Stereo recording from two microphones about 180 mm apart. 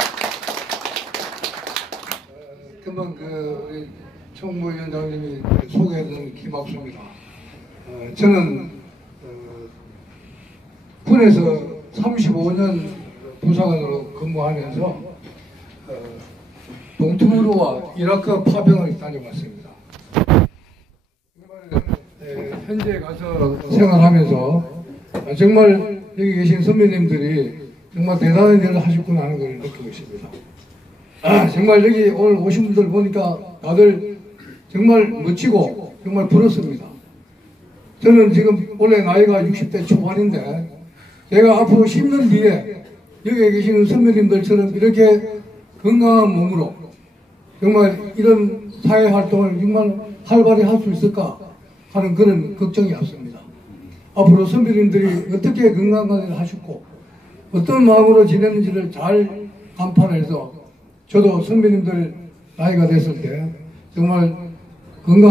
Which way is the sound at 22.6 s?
Centre (ahead or behind).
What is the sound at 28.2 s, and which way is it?
A man's voice, centre (ahead or behind).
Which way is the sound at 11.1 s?
Centre (ahead or behind).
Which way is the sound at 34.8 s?
Centre (ahead or behind).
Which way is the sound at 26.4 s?
60° right (ahead or behind).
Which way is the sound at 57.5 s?
Centre (ahead or behind).